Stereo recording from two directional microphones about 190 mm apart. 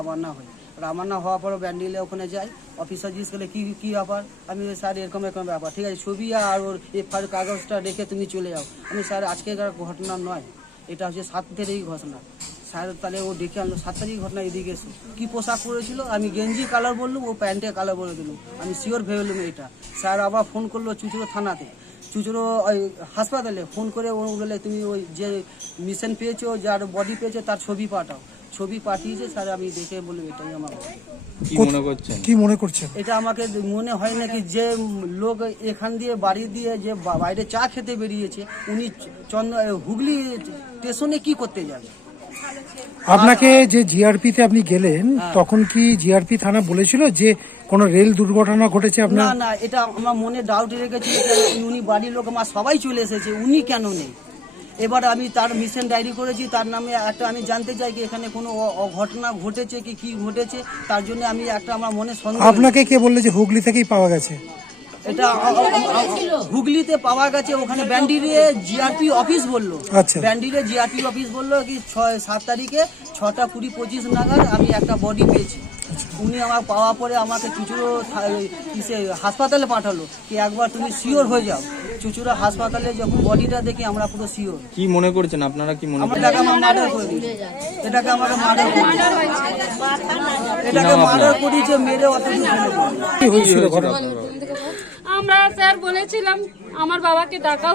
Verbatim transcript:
রামান্না হই রামান্না হওয়ার পরও ব্যান্ডিলে ওখানে যাই অফিসার জিজ্ঞেস করলে কী কী ব্যাপার আমি স্যার এরকম এরকম ব্যাপার ঠিক আছে ছবি আর ওর এফআইআর কাগজটা রেখে তুমি চলে যাও আমি স্যার আজকেকার ঘটনা নয় এটা হচ্ছে সাত তারিখ ঘটনা স্যার তাহলে ও ডেকে আনলো সাত তারিখ ঘটনা এদিকে এসো কী পোশাক পরেছিল আমি গেঞ্জি কালার বললাম ও প্যান্টে কালার বলে দিলাম আমি শিওর ভেবেলাম এটা স্যার আবার ফোন করলো চুচুড়ো থানাতে চুচুড়ো ওই হাসপাতালে ফোন করে ও বলে তুমি ওই যে মিশন পেয়েছো যার বডি পেয়েছো তার ছবি পাঠাও ছবি পাঠিয়েছে স্যার আমি দেখে বললাম এটাই আমার কি মনে করছেন কি মনে করছেন এটা আমাকে মনে হয় নাকি যে লোক এখান দিয়ে বাড়ি দিয়ে যে বাইরে চা খেতে বেরিয়েছে উনি চন্দ্র হুগলি স্টেশনে কি করতে যাবে আপনাকে যে জিআরপিতে আপনি গেলেন তখন কি জিআরপি থানা বলেছিল যে কোনো রেল দুর্ঘটনা ঘটেছে আপনার না না এটা আমার মনে ডাউট রেখেছিল উনি বাড়ির লোক আমার সবাই চলে এসেছে উনি কেন নেই এবার আমি তার মিশন ডায়েরি করেছি তার নামে একটা আমি জানতে চাই কি এখানে কোনো ঘটনা ঘটেছে কি কি ঘটেছে তার জন্য আমি একটা আমার মনে সন্দেহ আপনাকে কে বললে যে হুগলি থেকেই পাওয়া গেছে এটা হুগলিতে পাওয়া গেছে ওখানে ব্যান্ডিরে জিআরপি অফিস বললো ব্যান্ডিরে জিআরপি অফিস বললো কি ছয় সাত তারিখে ছটা কুড়ি পঁচিশ নাগাদ আমি একটা বডি পেয়েছি উনি আমার পাওয়া পরে আমাকে চুচুড়ো হাসপাতালে পাঠালো কি একবার তুমি শিওর হয়ে যাও চুচুড়া হাসপাতালে যখন বডিটা দেখি আমরা পুরো শিওর কি মনে করছেন আপনারা কি মনে করছেন এটাকে মার্ডার করে এটাকে আমরা মার্ডার করি এটাকে মার্ডার করেছে মেরে অতটুকু ফেলে দিয়েছে আমরা স্যার বলেছিলাম আমার বাবাকে ডাকা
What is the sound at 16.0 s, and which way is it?
Speech, 5° right (ahead or behind).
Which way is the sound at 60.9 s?
10° right (ahead or behind).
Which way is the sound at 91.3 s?
30° right (ahead or behind).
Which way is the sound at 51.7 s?
10° right (ahead or behind).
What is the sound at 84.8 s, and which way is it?
Speech, 40° left (ahead or behind).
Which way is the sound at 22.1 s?
10° right (ahead or behind).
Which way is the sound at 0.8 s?
10° right (ahead or behind).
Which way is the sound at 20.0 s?
10° right (ahead or behind).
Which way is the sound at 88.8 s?
45° right (ahead or behind).